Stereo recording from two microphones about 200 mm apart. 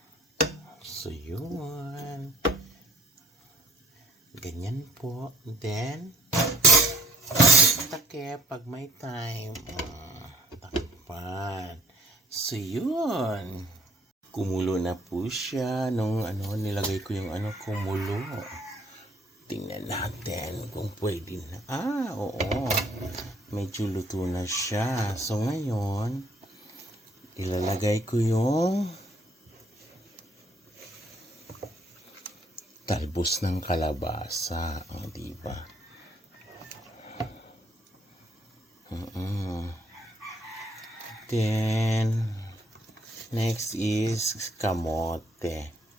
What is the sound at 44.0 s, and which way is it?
Speech, 15° left (ahead or behind).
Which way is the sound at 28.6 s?
30° left (ahead or behind).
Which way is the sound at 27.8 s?
15° left (ahead or behind).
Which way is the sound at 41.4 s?
15° left (ahead or behind).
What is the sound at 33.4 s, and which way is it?
Speech, 35° left (ahead or behind).